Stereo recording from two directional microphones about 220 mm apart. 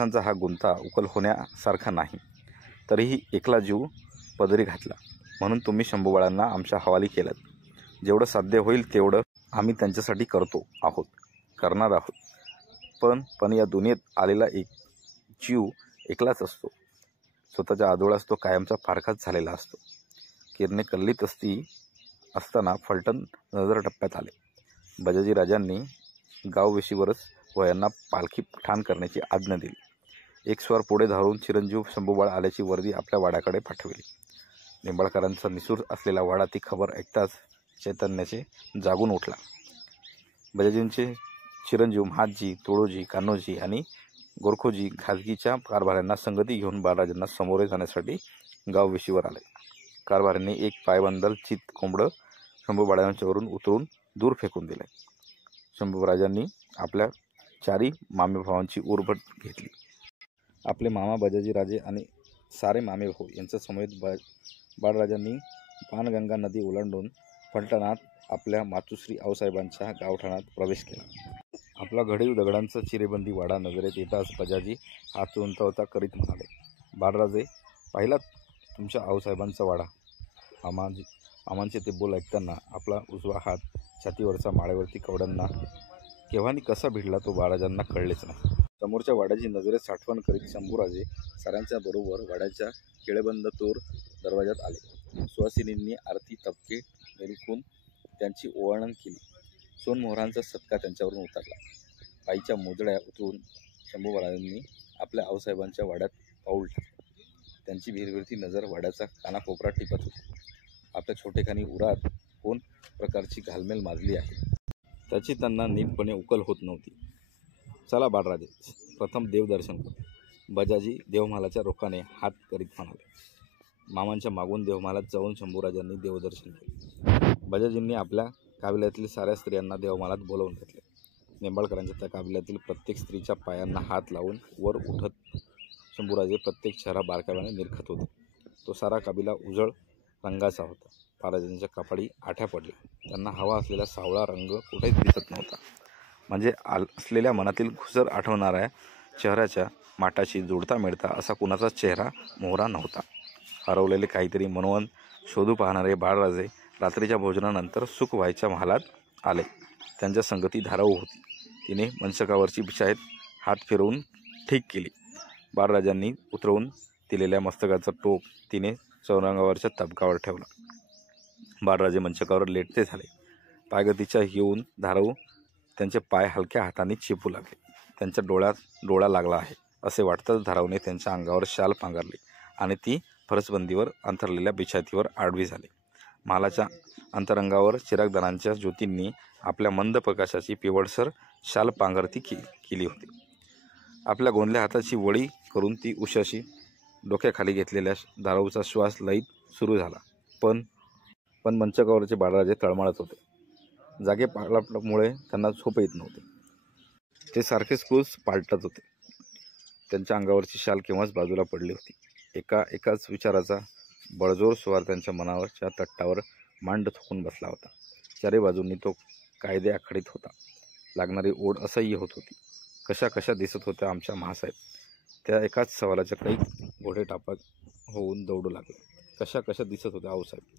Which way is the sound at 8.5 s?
35° right (ahead or behind).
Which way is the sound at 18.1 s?
10° right (ahead or behind).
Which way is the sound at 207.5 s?
5° right (ahead or behind).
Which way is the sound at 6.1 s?
30° right (ahead or behind).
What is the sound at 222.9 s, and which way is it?
Speech, 10° right (ahead or behind).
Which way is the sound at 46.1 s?
30° right (ahead or behind).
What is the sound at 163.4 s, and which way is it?
Speech, 25° right (ahead or behind).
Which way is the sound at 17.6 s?
30° right (ahead or behind).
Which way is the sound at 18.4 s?
25° right (ahead or behind).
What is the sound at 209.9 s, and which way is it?
Speech, 10° right (ahead or behind).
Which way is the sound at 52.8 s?
35° right (ahead or behind).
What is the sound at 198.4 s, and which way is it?
A man's voice, centre (ahead or behind).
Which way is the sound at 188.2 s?
25° right (ahead or behind).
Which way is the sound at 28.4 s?
15° right (ahead or behind).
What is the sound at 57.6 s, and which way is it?
Speech, 30° right (ahead or behind).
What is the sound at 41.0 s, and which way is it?
Speech, 35° right (ahead or behind).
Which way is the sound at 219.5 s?
35° right (ahead or behind).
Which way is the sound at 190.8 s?
5° right (ahead or behind).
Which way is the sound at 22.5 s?
30° right (ahead or behind).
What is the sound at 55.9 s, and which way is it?
Speech, 25° right (ahead or behind).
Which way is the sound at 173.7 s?
30° right (ahead or behind).